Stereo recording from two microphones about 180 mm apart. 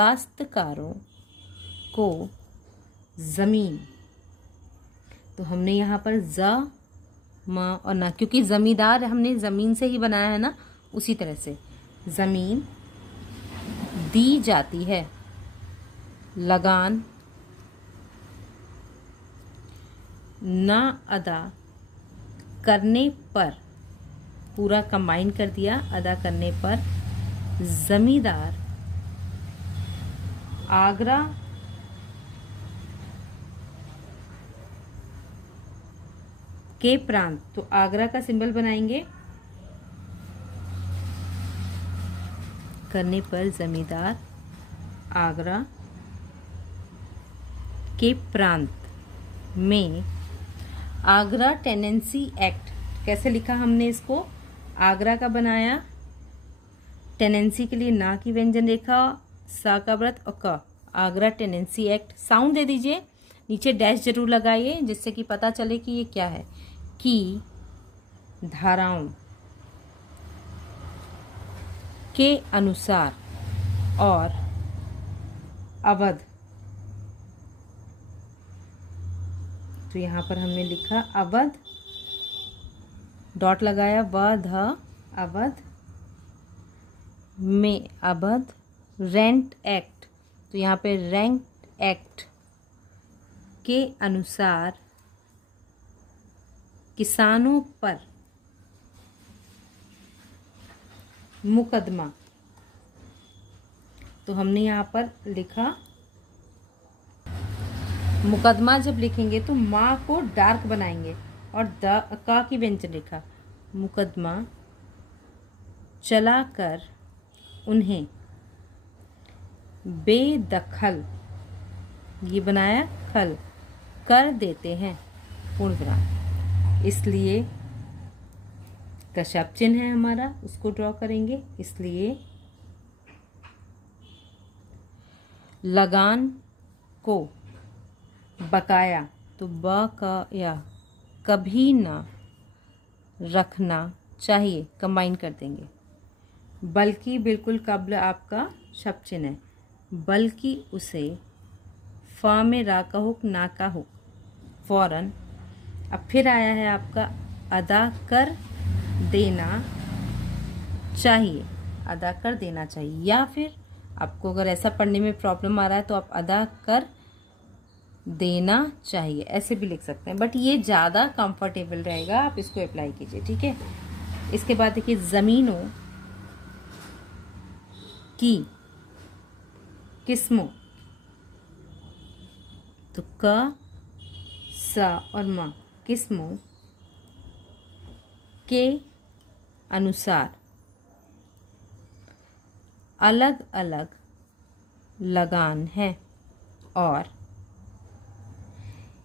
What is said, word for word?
काश्तकारों को ज़मीन, तो हमने यहाँ पर ज म और ना, क्योंकि ज़मींदार हमने ज़मीन से ही बनाया है ना, उसी तरह से ज़मीन दी जाती है, लगान ना अदा करने पर, पूरा कंबाइन कर दिया, अदा करने पर ज़मींदार आगरा के प्रांत, तो आगरा का सिंबल बनाएंगे, करने पर जमींदार आगरा के प्रांत में, आगरा टेनेंसी एक्ट कैसे लिखा हमने इसको, आगरा का बनाया, टेनेंसी के लिए ना की व्यंजन रेखा, सा का व्रत और क, आगरा टेनेंसी एक्ट। साउंड दे दीजिए, नीचे डैश जरूर लगाइए जिससे कि पता चले कि ये क्या है, की धाराओं के अनुसार और अवध, तो यहाँ पर हमने लिखा अवध, डॉट लगाया, व ध अवध में, अवध रेंट एक्ट, तो यहाँ पे रेंट एक्ट के अनुसार किसानों पर मुकदमा, तो हमने यहाँ पर लिखा मुकदमा। जब लिखेंगे तो माँ को डार्क बनाएंगे और द का की व्यंजन रेखा, मुकदमा चलाकर उन्हें बेदखल, ये बनाया खल, कर देते हैं, पूर्ण विराम, इसलिए कशाप चिन्ह है हमारा, उसको ड्रॉ करेंगे, इसलिए लगान को बकाया, तो बकाया कभी ना रखना चाहिए, कंबाइन कर देंगे, बल्कि बिल्कुल कब्ल आपका शब्द चिन्ह है, बल्कि उसे फा में रा का हुक ना का हुक फौरन, अब फिर आया है आपका अदा कर देना चाहिए, अदा कर देना चाहिए, या फिर आपको अगर ऐसा पढ़ने में प्रॉब्लम आ रहा है तो आप अदा कर देना चाहिए ऐसे भी लिख सकते हैं, बट ये ज़्यादा कंफर्टेबल रहेगा, आप इसको अप्लाई कीजिए, ठीक है। इसके बाद देखिए ज़मीनों की किस्मों, तो क सा और मा, किस्मों के अनुसार अलग अलग लगान है और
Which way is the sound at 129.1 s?
50° left (ahead or behind).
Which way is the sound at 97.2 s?
45° left (ahead or behind).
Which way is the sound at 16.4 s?
25° left (ahead or behind).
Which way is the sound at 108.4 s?
20° left (ahead or behind).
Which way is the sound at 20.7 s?
40° left (ahead or behind).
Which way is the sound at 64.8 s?
20° left (ahead or behind).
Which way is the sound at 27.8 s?
40° left (ahead or behind).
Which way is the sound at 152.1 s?
40° left (ahead or behind).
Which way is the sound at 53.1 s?
40° left (ahead or behind).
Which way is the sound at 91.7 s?
55° left (ahead or behind).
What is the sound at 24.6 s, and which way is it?
Speech, 35° left (ahead or behind).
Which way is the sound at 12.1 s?
40° left (ahead or behind).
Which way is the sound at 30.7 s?
50° left (ahead or behind).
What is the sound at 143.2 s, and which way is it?
A woman's voice, 30° left (ahead or behind).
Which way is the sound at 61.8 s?
30° left (ahead or behind).